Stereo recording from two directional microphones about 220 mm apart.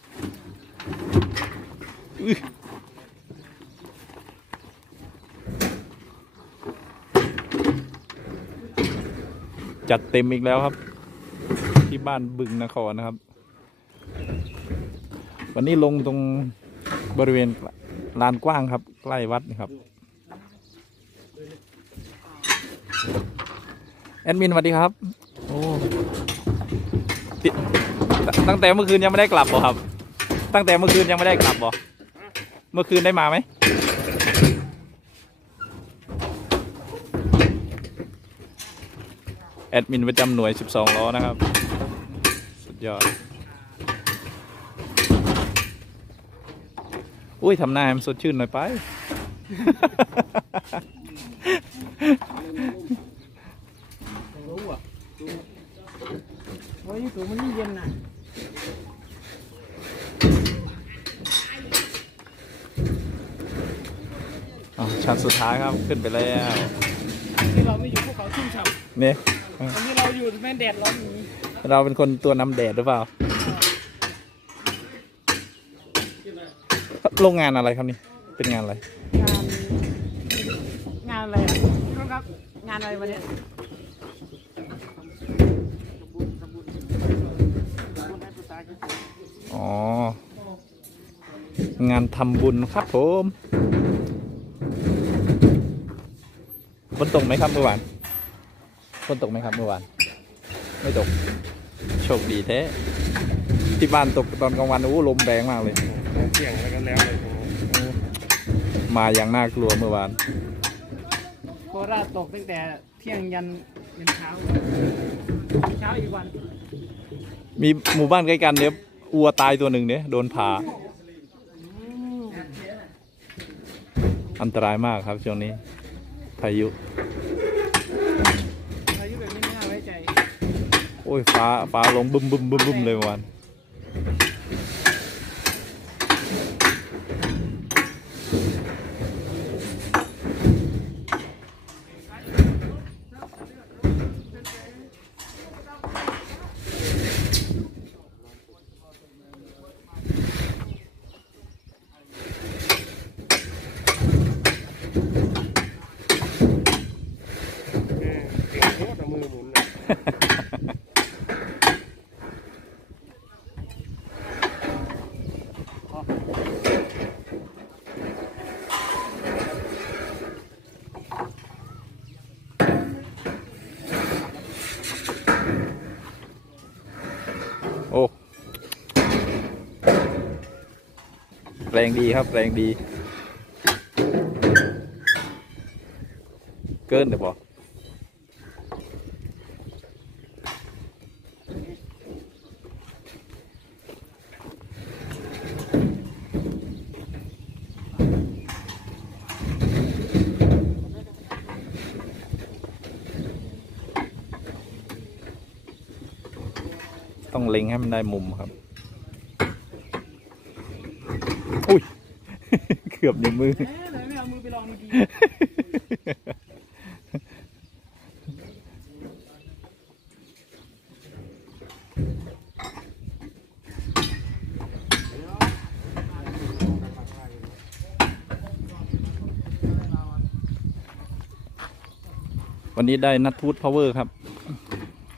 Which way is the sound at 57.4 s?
5° right (ahead or behind).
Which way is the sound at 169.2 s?
45° right (ahead or behind).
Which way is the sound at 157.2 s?
50° right (ahead or behind).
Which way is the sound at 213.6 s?
40° right (ahead or behind).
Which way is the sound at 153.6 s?
50° right (ahead or behind).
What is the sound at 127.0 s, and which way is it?
Bird, 50° right (ahead or behind).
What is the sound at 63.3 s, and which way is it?
Vehicle, 50° right (ahead or behind).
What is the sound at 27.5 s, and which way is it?
Vehicle, 15° right (ahead or behind).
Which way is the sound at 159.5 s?
10° left (ahead or behind).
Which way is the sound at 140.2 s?
50° right (ahead or behind).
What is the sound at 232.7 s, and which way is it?
Speech, 5° left (ahead or behind).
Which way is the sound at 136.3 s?
50° right (ahead or behind).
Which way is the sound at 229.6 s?
45° right (ahead or behind).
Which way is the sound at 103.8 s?
10° left (ahead or behind).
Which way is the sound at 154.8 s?
50° right (ahead or behind).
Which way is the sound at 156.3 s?
50° right (ahead or behind).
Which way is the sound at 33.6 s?
40° left (ahead or behind).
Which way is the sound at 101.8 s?
50° right (ahead or behind).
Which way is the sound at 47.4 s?
5° left (ahead or behind).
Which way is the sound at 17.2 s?
20° left (ahead or behind).